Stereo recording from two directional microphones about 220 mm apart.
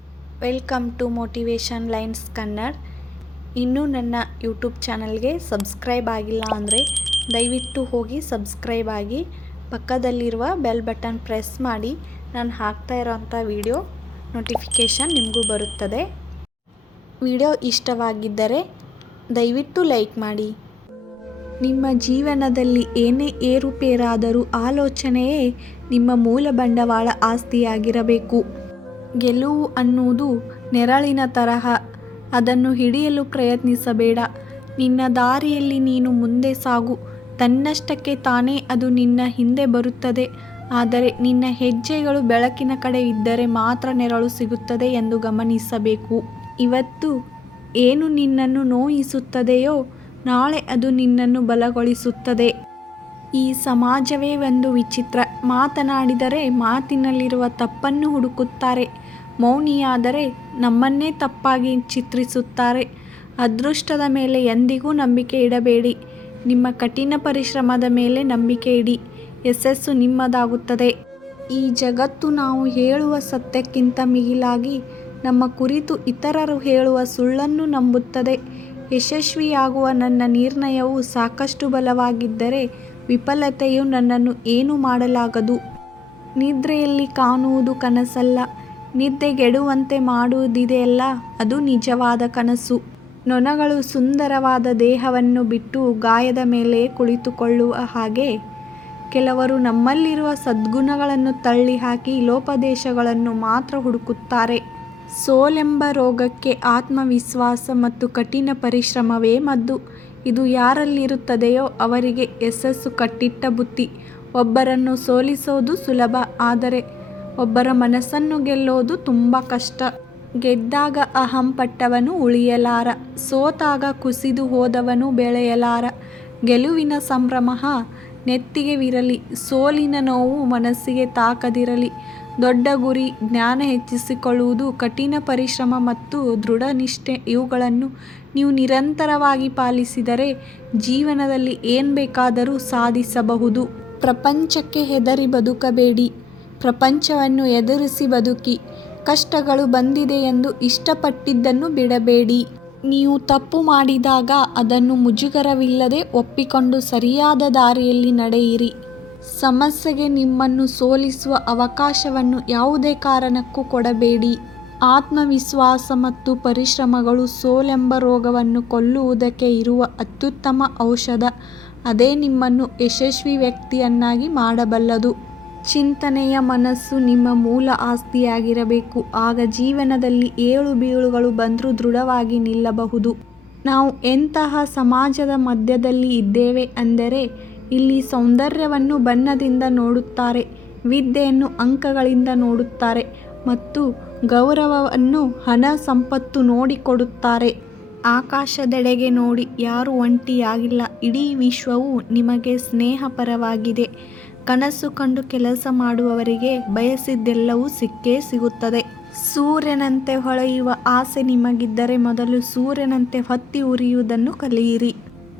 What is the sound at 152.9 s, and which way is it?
A woman's voice, 30° left (ahead or behind).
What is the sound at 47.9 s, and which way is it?
A woman's voice, centre (ahead or behind).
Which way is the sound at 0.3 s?
5° left (ahead or behind).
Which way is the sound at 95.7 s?
5° left (ahead or behind).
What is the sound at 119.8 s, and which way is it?
A woman's voice, 10° left (ahead or behind).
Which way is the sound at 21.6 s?
10° left (ahead or behind).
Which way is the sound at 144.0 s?
20° left (ahead or behind).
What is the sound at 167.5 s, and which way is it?
A woman's voice, 20° left (ahead or behind).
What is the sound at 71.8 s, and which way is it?
A woman's voice, 10° left (ahead or behind).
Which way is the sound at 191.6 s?
10° left (ahead or behind).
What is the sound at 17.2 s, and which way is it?
Speech, 15° left (ahead or behind).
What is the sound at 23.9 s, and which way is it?
A woman's voice, 5° left (ahead or behind).